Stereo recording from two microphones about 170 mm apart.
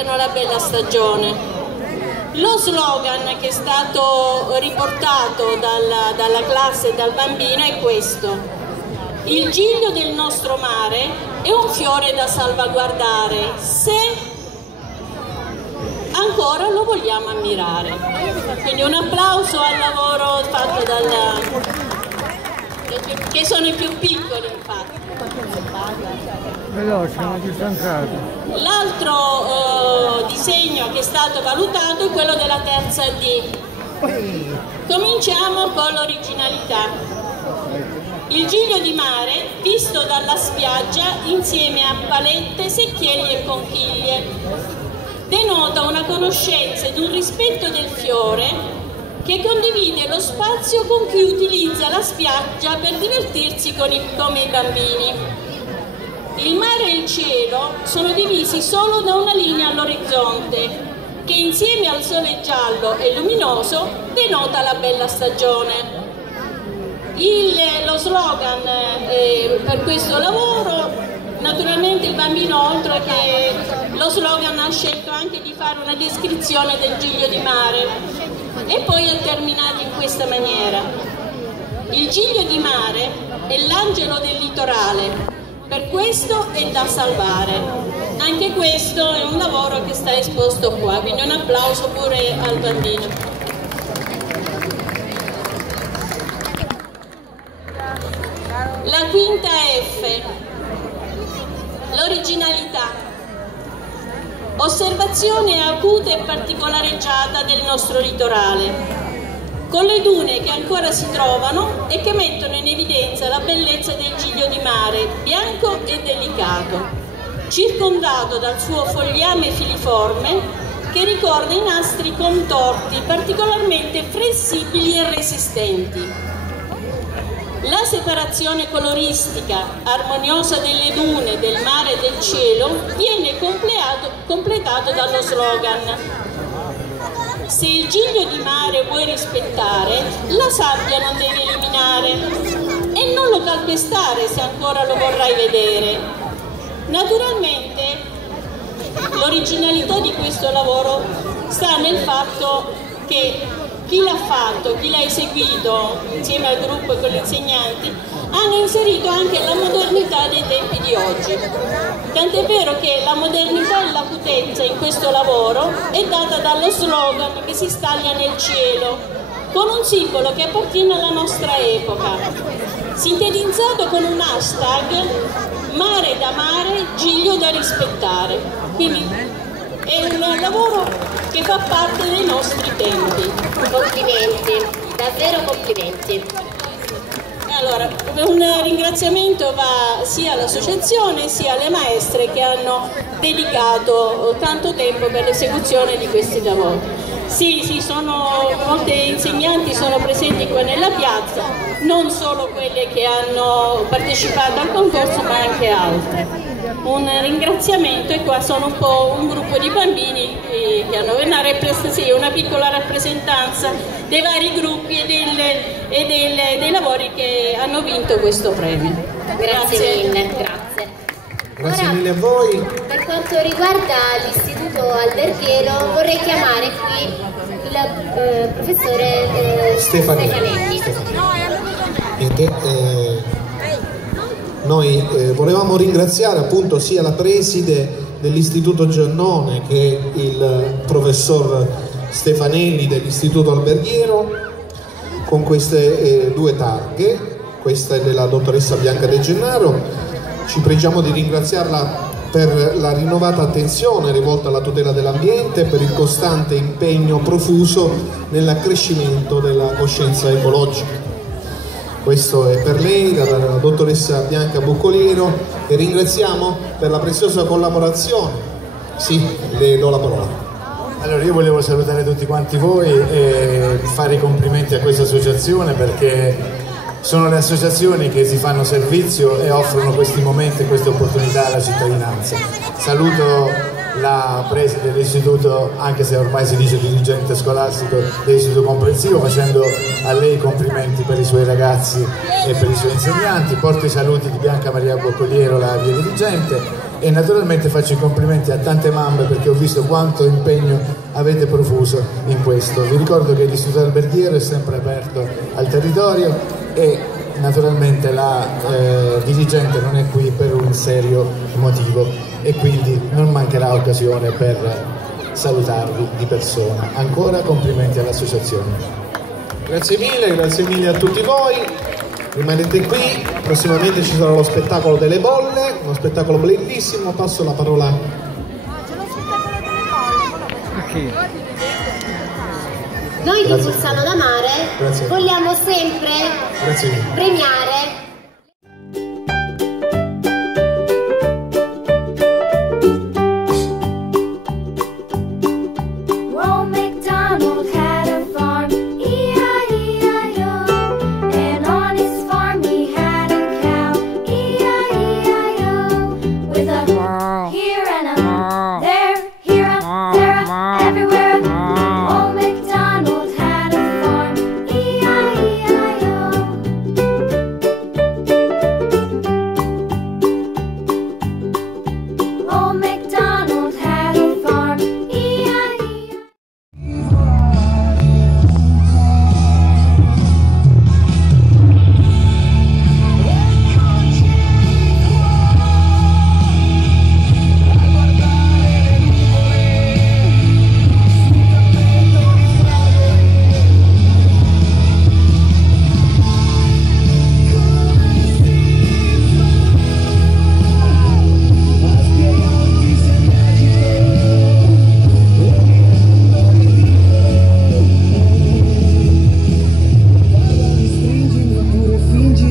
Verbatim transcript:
La bella stagione. Lo slogan che è stato riportato dalla, dalla classe e dal bambino è questo: il giglio del nostro mare è un fiore da salvaguardare se ancora lo vogliamo ammirare. Quindi un applauso al lavoro fatto dalla, che sono i più piccoli, infatti. L'altro uh, disegno che è stato valutato è quello della terza D. Cominciamo con l'originalità. Il giglio di mare visto dalla spiaggia insieme a palette, secchielli e conchiglie denota una conoscenza ed un rispetto del fiore che condivide lo spazio con chi utilizza la spiaggia per divertirsi con i, come i bambini. Il mare e il cielo sono divisi solo da una linea all'orizzonte che insieme al sole giallo e luminoso denota la bella stagione. Il, lo slogan eh, per questo lavoro, naturalmente il bambino, oltre che lo slogan, ha scelto anche di fare una descrizione del giglio di mare e poi ha terminato in questa maniera: il giglio di mare è l'angelo del litorale, per questo è da salvare. Anche questo è un lavoro che sta esposto qua, quindi un applauso pure al bambino. La quinta F, l'originalità. Osservazione acuta e particolareggiata del nostro litorale, con le dune che ancora si trovano e che mettono in evidenza la bellezza del giglio di mare, bianco e delicato, circondato dal suo fogliame filiforme che ricorda i nastri contorti particolarmente flessibili e resistenti. La separazione coloristica armoniosa delle dune, del mare e del cielo viene completato dallo slogan: se il giglio di mare vuoi rispettare, la sabbia non devi eliminare e non lo calpestare se ancora lo vorrai vedere. Naturalmente l'originalità di questo lavoro sta nel fatto che chi l'ha fatto, chi l'ha eseguito insieme al gruppo e con gli insegnanti hanno inserito anche la modernità dei tempi di oggi. Tant'è vero che la modernità e l'acutezza in questo lavoro è data dallo slogan che si staglia nel cielo, con un simbolo che appartiene alla nostra epoca, sintetizzato con un hashtag: mare da mare, giglio da rispettare. Quindi è un lavoro che fa parte dei nostri tempi. Complimenti, davvero complimenti. Allora, un ringraziamento va sia all'associazione sia alle maestre che hanno dedicato tanto tempo per l'esecuzione di questi lavori. Sì, sì, sono, molte insegnanti sono presenti qua nella piazza, non solo quelle che hanno partecipato al concorso ma anche altre. Un ringraziamento, e qua sono un po' un gruppo di bambini che hanno una, sì, una piccola rappresentanza dei vari gruppi e, delle, e delle, dei lavori che hanno vinto questo premio. Grazie, grazie mille. Grazie. Grazie Ora, mille a voi. Per quanto riguarda l'istituto alberghiero vorrei chiamare qui il eh, professore eh, Stefanelli. Stefanelli. Eh, noi eh, volevamo ringraziare appunto sia la preside dell'Istituto Giannone che il professor Stefanelli dell'Istituto Alberghiero con queste eh, due targhe. Questa è della dottoressa Bianca De Gennaro. Ci pregiamo di ringraziarla per la rinnovata attenzione rivolta alla tutela dell'ambiente e per il costante impegno profuso nell'accrescimento della coscienza ecologica. Questo è per lei, la, la dottoressa Bianca Buccoliero, e ringraziamo per la preziosa collaborazione. Sì, le do la parola. Allora, io volevo salutare tutti quanti voi e fare i complimenti a questa associazione, perché sono le associazioni che si fanno servizio e offrono questi momenti e queste opportunità alla cittadinanza. Saluto la preside dell'istituto, anche se ormai si dice dirigente scolastico dell'istituto comprensivo, facendo a lei complimenti per i suoi ragazzi e per i suoi insegnanti. Porto i saluti di Bianca Maria Buccoliero, la via dirigente, e naturalmente faccio i complimenti a tante mamme, perché ho visto quanto impegno avete profuso in questo. Vi ricordo che l'istituto alberghiero è sempre aperto al territorio e naturalmente la eh, dirigente non è qui per un serio motivo, e quindi non mancherà occasione per salutarvi di persona. Ancora complimenti all'associazione. Grazie mille, grazie mille a tutti voi. Rimanete qui, prossimamente ci sarà lo spettacolo delle bolle, uno spettacolo bellissimo. Passo la parola. No, c'è lo spettacolo delle bolle. Okay. Noi di Bolzano da Mare vogliamo sempre premiare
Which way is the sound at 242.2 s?
15° left (ahead or behind).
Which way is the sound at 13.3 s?
15° left (ahead or behind).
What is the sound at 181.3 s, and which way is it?
Speech, 20° left (ahead or behind).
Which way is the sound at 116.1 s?
15° left (ahead or behind).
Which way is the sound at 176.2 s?
20° left (ahead or behind).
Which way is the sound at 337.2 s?
10° left (ahead or behind).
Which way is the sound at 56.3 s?
15° left (ahead or behind).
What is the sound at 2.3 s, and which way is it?
A woman's voice, 15° left (ahead or behind).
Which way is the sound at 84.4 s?
25° right (ahead or behind).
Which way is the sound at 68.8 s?
15° left (ahead or behind).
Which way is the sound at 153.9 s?
20° left (ahead or behind).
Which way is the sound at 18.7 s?
15° left (ahead or behind).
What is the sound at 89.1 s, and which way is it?
A woman's voice, 30° right (ahead or behind).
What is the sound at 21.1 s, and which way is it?
A woman's voice, 15° left (ahead or behind).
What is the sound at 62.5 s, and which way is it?
A woman's voice, 15° right (ahead or behind).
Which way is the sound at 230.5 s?
60° right (ahead or behind).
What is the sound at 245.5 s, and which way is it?
A man's voice, 15° left (ahead or behind).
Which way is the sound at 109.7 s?
15° left (ahead or behind).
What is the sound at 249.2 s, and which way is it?
A man's voice, 15° left (ahead or behind).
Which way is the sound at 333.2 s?
10° left (ahead or behind).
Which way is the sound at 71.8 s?
15° right (ahead or behind).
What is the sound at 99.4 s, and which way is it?
A woman's voice, 15° left (ahead or behind).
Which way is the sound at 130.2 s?
15° left (ahead or behind).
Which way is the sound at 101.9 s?
15° left (ahead or behind).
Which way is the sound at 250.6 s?
15° left (ahead or behind).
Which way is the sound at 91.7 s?
30° right (ahead or behind).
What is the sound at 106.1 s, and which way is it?
A woman's voice, 15° left (ahead or behind).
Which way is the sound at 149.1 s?
15° left (ahead or behind).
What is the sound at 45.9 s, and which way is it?
A woman's voice, 15° left (ahead or behind).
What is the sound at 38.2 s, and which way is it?
A woman's voice, 15° left (ahead or behind).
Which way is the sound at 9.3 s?
15° left (ahead or behind).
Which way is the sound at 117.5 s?
15° left (ahead or behind).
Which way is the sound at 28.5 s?
10° left (ahead or behind).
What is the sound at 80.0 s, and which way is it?
A woman's voice, 15° left (ahead or behind).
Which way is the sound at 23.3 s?
15° left (ahead or behind).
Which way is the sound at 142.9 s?
15° left (ahead or behind).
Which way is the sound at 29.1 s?
20° right (ahead or behind).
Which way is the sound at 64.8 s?
15° left (ahead or behind).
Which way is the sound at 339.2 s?
Centre (ahead or behind).